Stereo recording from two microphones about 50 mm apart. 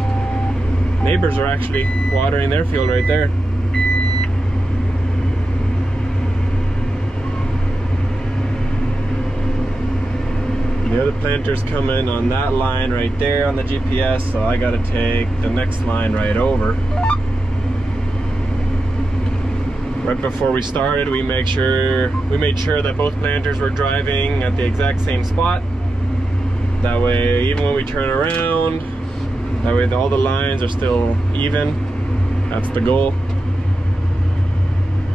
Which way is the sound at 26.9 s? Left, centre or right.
Left.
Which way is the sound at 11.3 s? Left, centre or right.
Left.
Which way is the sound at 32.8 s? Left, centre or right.
Left.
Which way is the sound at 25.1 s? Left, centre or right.
Left.